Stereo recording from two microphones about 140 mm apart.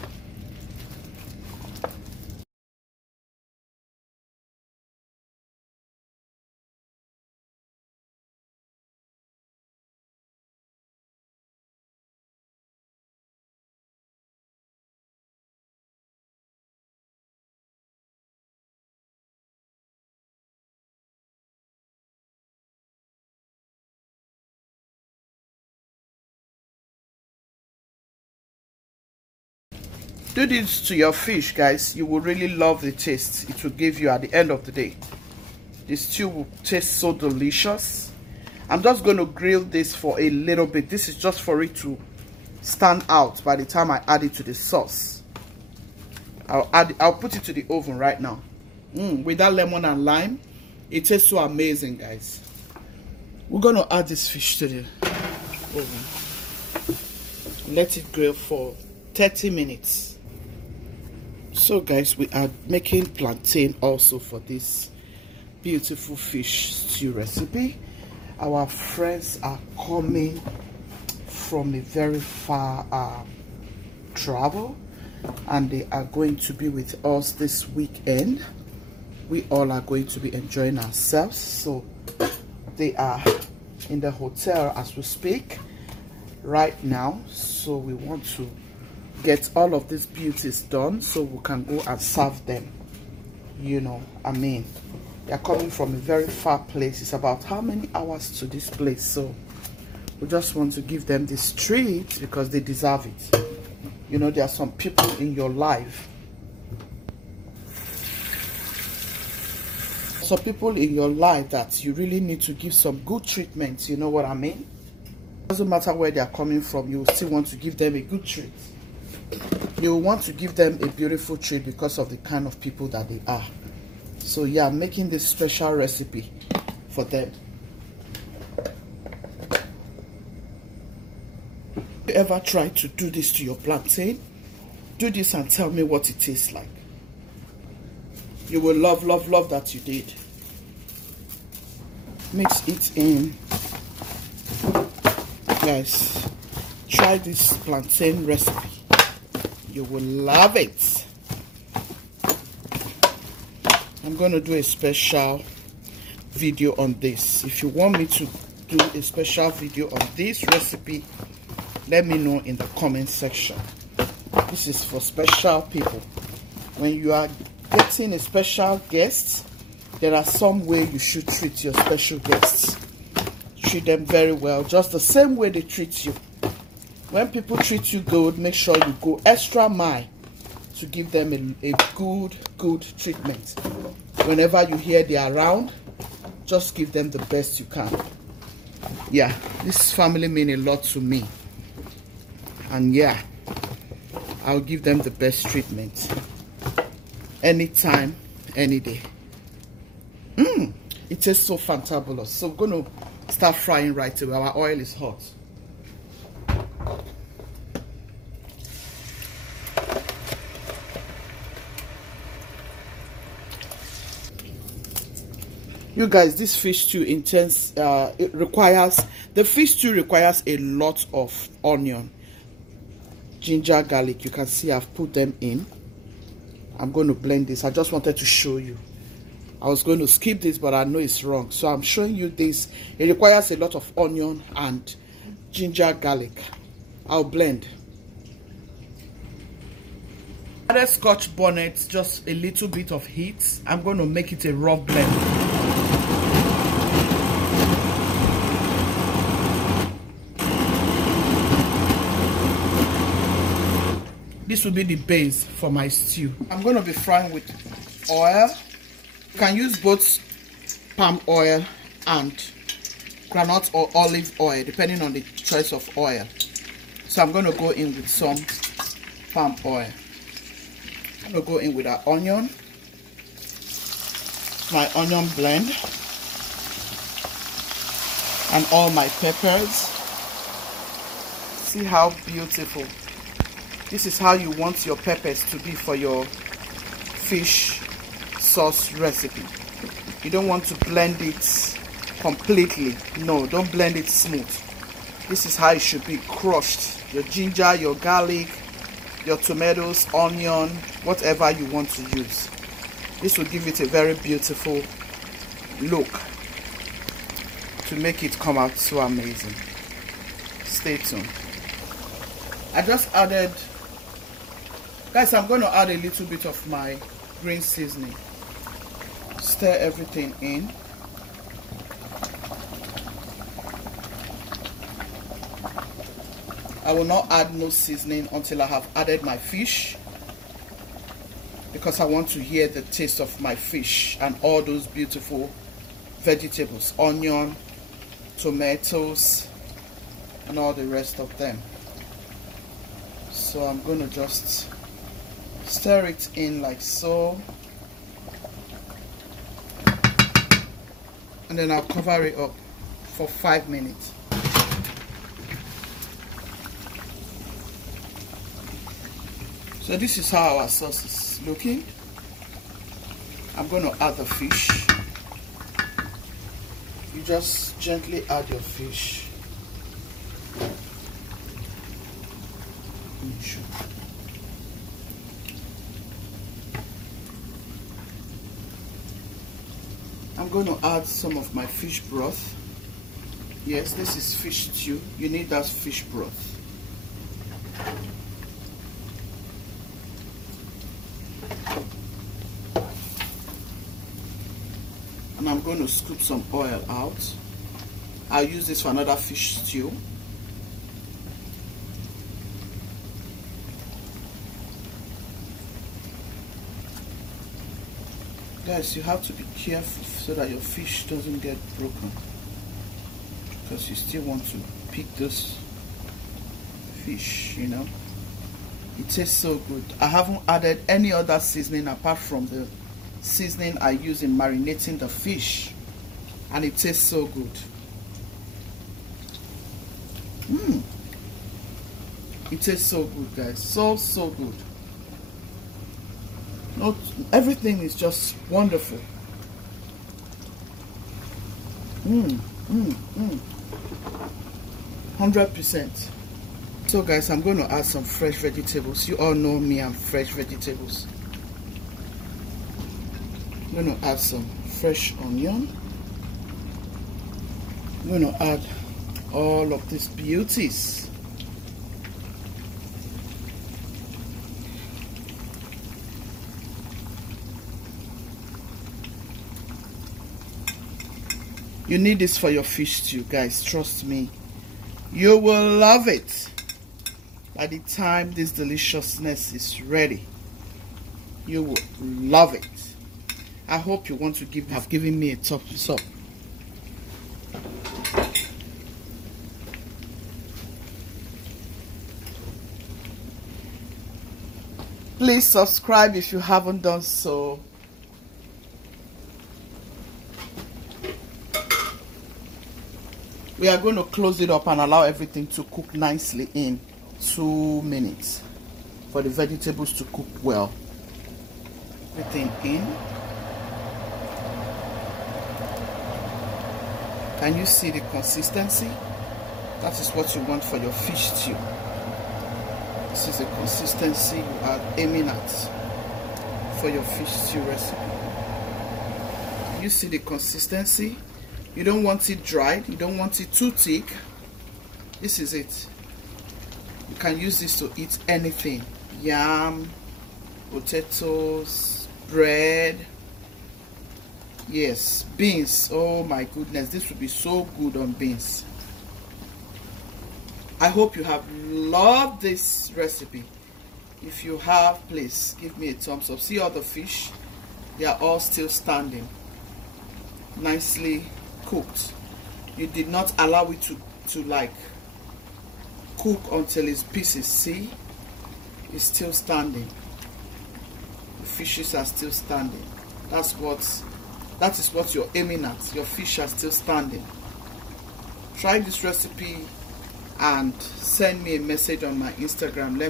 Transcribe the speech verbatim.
Do this to your fish, guys. You will really love the taste it will give you at the end of the day. The stew will taste so delicious. I'm just going to grill this for a little bit. This is just for it to stand out by the time I add it to the sauce. I'll add I'll put it to the oven right now. Mm, with that lemon and lime, it tastes so amazing, guys. We're going to add this fish to the oven. Let it grill for thirty minutes. So guys, we are making plantain also for this beautiful fish stew recipe. Our friends are coming from a very far uh, travel, and they are going to be with us this weekend. We all are going to be enjoying ourselves, so they are in the hotel as we speak right now. So we want to get all of these beauties done so we can go and serve them. You know, I mean, they are coming from a very far place. It's about how many hours to this place, so we just want to give them this treat because they deserve it. You know, there are some people in your life, some people in your life that you really need to give some good treatment. You know what I mean? Doesn't matter where they are coming from, you still want to give them a good treat. You want to give them a beautiful treat because of the kind of people that they are. So yeah, I'm making this special recipe for them. If you ever try to do this to your plantain, do this and tell me what it tastes like. You will love, love, love that you did. Mix it in. Guys, try this plantain recipe. You will love it. I'm going to do a special video on this. If you want me to do a special video on this recipe, let me know in the comment section. This is for special people. When you are getting a special guest, there are some way you should treat your special guests. Treat them very well, just the same way they treat you. When people treat you good, make sure you go extra mile to give them a, a good, good treatment. Whenever you hear they are around, just give them the best you can. Yeah, this family mean a lot to me. And yeah, I'll give them the best treatment. Anytime, any day. Mmm, it tastes so fantabulous. So we're going to start frying right away. Our oil is hot. You guys, this fish stew intense. Uh, it requires the fish stew requires a lot of onion, ginger, garlic. You can see I've put them in. I'm going to blend this. I just wanted to show you. I was going to skip this, but I know it's wrong, so I'm showing you this. It requires a lot of onion and ginger, garlic. I'll blend. Added Scotch bonnet, just a little bit of heat. I'm going to make it a rough blend. This will be the base for my stew. I'm going to be frying with oil. You can use both palm oil and granite or olive oil, depending on the choice of oil. So I'm going to go in with some palm oil. I'm going to go in with our onion, my onion blend, and all my peppers. See how beautiful. This is how you want your peppers to be for your fish sauce recipe. You don't want to blend it completely. No, don't blend it smooth. This is how it should be crushed. Your ginger, your garlic, your tomatoes, onion, whatever you want to use. This will give it a very beautiful look to make it come out so amazing. Stay tuned. I just added, guys, I'm going to add a little bit of my green seasoning. Stir everything in. I will not add no seasoning until I have added my fish, because I want to hear the taste of my fish and all those beautiful vegetables, onion, tomatoes, and all the rest of them. So I'm going to just stir it in like so, and then I'll cover it up for five minutes. So this is how our sauce is looking. I'm going to add the fish. You just gently add your fish. I'm going to add some of my fish broth. Yes, this is fish stew. You need that fish broth. And I'm going to scoop some oil out. I'll use this for another fish stew. Guys, you have to be careful so that your fish doesn't get broken, because you still want to pick this fish, you know. It tastes so good. I haven't added any other seasoning apart from the seasoning I use in marinating the fish, and it tastes so good. Mmm. It tastes so good, guys. So, so good. Not, everything is just wonderful. Mmm, mmm, mmm. one hundred percent. So guys, I'm going to add some fresh vegetables. You all know me and fresh vegetables. I'm going to add some fresh onion. I'm going to add all of these beauties. You need this for your fish stew, guys. Trust me. You will love it by the time this deliciousness is ready. You will love it. I hope you want to give have given me a thumbs up. Please subscribe if you haven't done so. We are going to close it up and allow everything to cook nicely in two minutes for the vegetables to cook well. Everything in. Can you see the consistency? That is what you want for your fish stew. This is the consistency you are aiming at for your fish stew recipe. You see the consistency? You don't want it dried. You don't want it too thick. This is it. You can use this to eat anything. Yam, potatoes, bread. Yes, beans. Oh my goodness, this would be so good on beans. I hope you have loved this recipe. If you have, please give me a thumbs up. See all the fish? They are all still standing. Nicely cooked. You did not allow it to to like cook until it's pieces. See, it's still standing. The fishes are still standing. That's what that is what you're aiming at. Your fish are still standing. Try this recipe and send me a message on my Instagram. Let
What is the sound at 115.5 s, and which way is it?
Speech, 25° right (ahead or behind).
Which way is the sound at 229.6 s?
40° right (ahead or behind).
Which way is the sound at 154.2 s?
70° right (ahead or behind).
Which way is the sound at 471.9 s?
70° right (ahead or behind).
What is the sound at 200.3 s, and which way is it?
Speech, 85° right.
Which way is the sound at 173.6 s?
45° right (ahead or behind).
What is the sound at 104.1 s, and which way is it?
Speech, 25° right (ahead or behind).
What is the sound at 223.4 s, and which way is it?
Speech, 40° right (ahead or behind).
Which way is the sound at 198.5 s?
90° right.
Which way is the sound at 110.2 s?
35° right (ahead or behind).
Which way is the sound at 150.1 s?
70° right (ahead or behind).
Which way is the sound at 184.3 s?
50° right (ahead or behind).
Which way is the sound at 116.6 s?
25° right (ahead or behind).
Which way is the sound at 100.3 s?
15° right (ahead or behind).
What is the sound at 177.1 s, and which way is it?
Speech, 40° right (ahead or behind).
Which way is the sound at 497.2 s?
40° right (ahead or behind).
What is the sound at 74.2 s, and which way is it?
Speech, 10° right (ahead or behind).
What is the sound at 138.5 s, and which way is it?
A man's voice, 55° right (ahead or behind).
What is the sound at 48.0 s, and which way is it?
Speech, 20° right (ahead or behind).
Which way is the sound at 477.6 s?
75° right (ahead or behind).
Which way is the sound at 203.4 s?
80° right.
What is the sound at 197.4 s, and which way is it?
A woman's voice, 65° right (ahead or behind).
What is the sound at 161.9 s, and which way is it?
Speech, 90° right.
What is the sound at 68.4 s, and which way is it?
Speech, 20° right (ahead or behind).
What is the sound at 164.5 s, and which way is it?
Speech, 40° right (ahead or behind).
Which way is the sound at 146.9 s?
70° right (ahead or behind).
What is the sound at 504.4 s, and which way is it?
Speech, 30° right (ahead or behind).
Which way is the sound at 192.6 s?
90° right.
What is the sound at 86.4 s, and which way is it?
Speech, 5° right (ahead or behind).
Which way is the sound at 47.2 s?
Centre (ahead or behind).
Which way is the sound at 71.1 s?
5° right (ahead or behind).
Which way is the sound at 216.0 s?
30° right (ahead or behind).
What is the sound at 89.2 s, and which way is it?
Speech, 20° right (ahead or behind).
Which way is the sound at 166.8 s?
30° right (ahead or behind).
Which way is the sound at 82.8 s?
5° right (ahead or behind).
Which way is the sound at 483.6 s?
80° right.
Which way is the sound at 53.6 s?
55° left (ahead or behind).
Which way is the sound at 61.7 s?
55° right (ahead or behind).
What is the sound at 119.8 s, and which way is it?
Speech, 30° right (ahead or behind).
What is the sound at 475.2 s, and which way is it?
Speech, 70° right (ahead or behind).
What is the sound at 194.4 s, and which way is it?
Speech, 90° right.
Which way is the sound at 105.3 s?
10° right (ahead or behind).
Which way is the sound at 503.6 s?
60° right (ahead or behind).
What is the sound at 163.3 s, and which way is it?
Speech, 40° right (ahead or behind).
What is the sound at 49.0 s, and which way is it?
Speech, 45° right (ahead or behind).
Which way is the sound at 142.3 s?
40° right (ahead or behind).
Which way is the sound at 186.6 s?
50° right (ahead or behind).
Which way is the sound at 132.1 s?
70° right (ahead or behind).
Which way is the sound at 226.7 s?
40° right (ahead or behind).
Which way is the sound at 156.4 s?
60° right (ahead or behind).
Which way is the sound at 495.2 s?
25° right (ahead or behind).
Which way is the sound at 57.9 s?
60° left (ahead or behind).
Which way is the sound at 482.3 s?
85° right.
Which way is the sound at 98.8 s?
15° right (ahead or behind).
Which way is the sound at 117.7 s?
50° right (ahead or behind).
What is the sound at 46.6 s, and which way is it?
Speech, 15° right (ahead or behind).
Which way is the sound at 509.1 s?
30° right (ahead or behind).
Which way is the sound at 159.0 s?
90° right.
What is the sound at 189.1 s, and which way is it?
Speech, 85° right.